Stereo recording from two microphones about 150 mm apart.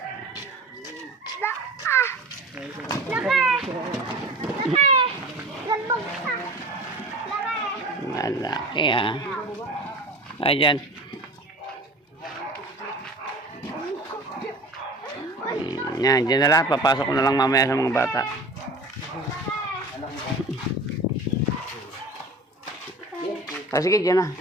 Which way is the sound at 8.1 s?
25° left (ahead or behind).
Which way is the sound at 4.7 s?
50° right (ahead or behind).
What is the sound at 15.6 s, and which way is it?
Speech, 25° left (ahead or behind).